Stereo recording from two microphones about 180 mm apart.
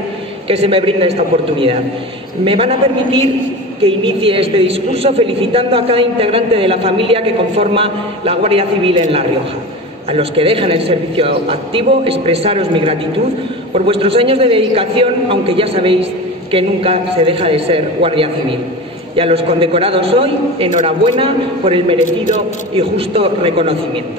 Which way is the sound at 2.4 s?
30° right (ahead or behind).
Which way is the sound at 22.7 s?
30° right (ahead or behind).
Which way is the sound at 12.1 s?
35° right (ahead or behind).